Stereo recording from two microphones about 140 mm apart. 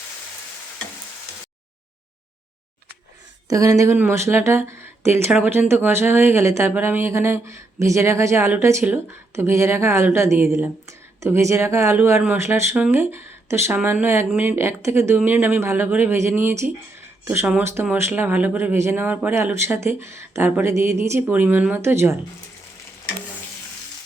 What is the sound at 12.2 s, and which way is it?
Speech, 15° right (ahead or behind).